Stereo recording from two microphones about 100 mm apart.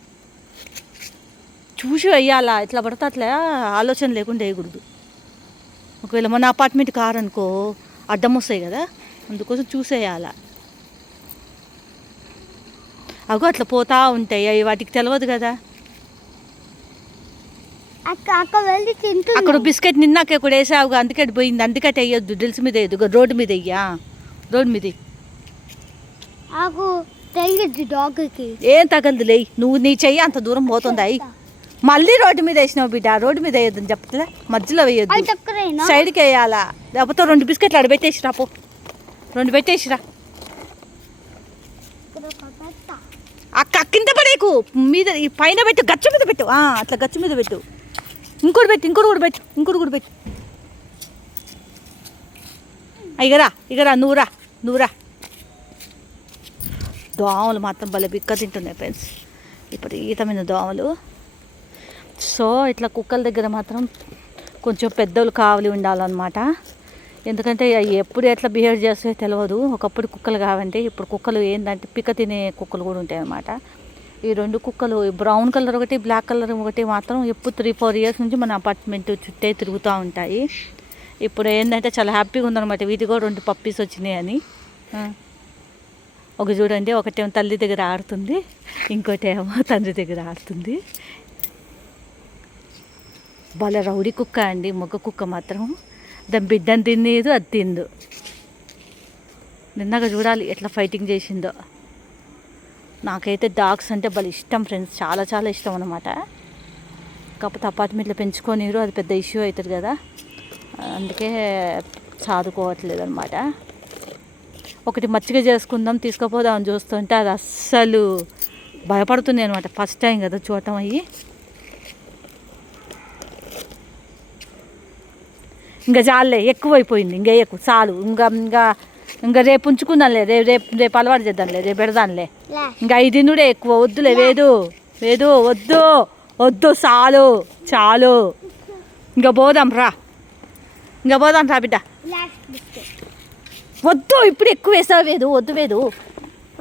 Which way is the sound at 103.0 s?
5° right (ahead or behind).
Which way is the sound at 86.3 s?
Centre (ahead or behind).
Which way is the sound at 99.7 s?
10° right (ahead or behind).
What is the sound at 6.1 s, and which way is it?
Speech, 5° right (ahead or behind).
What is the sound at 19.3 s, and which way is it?
Speech, 10° right (ahead or behind).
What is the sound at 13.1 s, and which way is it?
Speech, 5° right (ahead or behind).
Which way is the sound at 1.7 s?
10° right (ahead or behind).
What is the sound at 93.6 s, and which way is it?
Speech, 10° right (ahead or behind).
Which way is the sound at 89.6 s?
Centre (ahead or behind).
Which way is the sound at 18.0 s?
20° left (ahead or behind).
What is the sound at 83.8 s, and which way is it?
Speech, centre (ahead or behind).